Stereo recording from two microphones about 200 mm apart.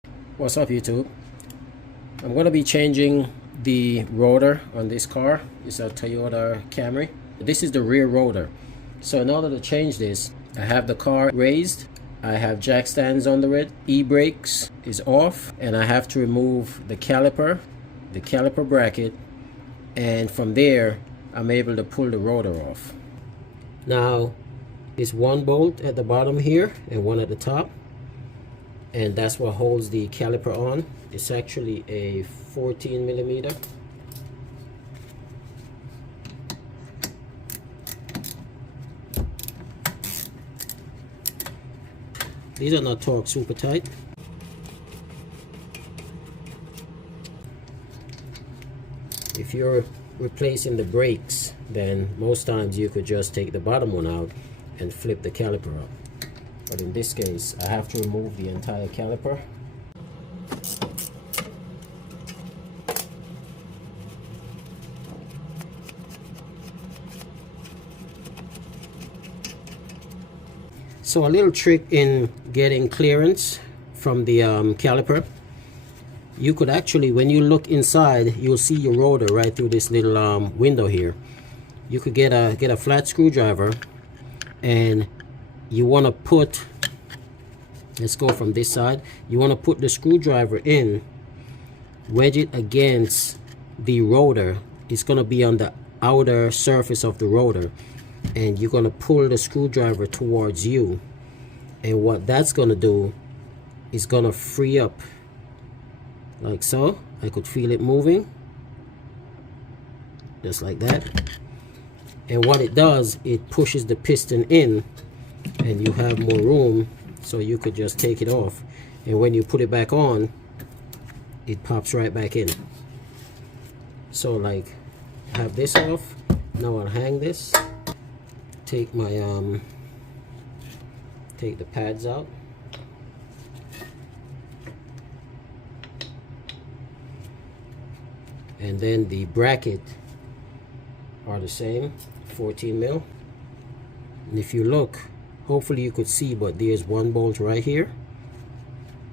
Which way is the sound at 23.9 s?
45° left (ahead or behind).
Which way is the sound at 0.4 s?
50° left (ahead or behind).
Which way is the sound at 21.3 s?
50° left (ahead or behind).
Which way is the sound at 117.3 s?
50° left (ahead or behind).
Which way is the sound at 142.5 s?
50° left (ahead or behind).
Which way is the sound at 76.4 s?
50° left (ahead or behind).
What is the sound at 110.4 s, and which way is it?
Speech, 55° left (ahead or behind).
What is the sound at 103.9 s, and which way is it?
Speech, 50° left (ahead or behind).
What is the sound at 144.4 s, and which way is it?
Speech, 55° left (ahead or behind).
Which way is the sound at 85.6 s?
50° left (ahead or behind).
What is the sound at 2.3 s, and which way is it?
Speech, 50° left (ahead or behind).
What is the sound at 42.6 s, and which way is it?
Speech, 45° left (ahead or behind).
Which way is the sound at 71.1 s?
50° left (ahead or behind).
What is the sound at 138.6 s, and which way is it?
Speech, 45° left (ahead or behind).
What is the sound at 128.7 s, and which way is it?
Speech, 45° left (ahead or behind).